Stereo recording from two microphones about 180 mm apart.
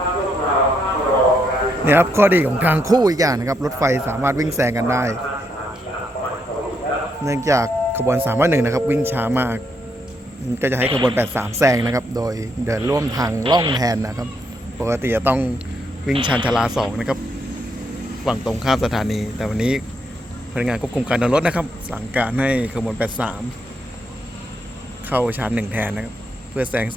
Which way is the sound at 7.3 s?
15° right (ahead or behind).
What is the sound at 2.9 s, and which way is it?
Speech, 20° right (ahead or behind).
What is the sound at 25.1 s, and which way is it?
Speech, 10° right (ahead or behind).